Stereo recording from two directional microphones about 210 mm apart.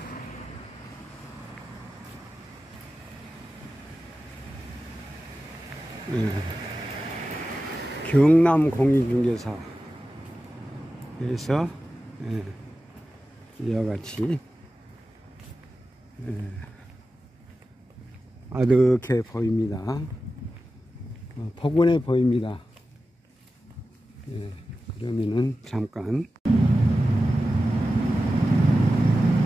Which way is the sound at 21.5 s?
25° left (ahead or behind).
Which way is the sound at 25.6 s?
Centre (ahead or behind).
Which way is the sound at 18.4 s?
5° right (ahead or behind).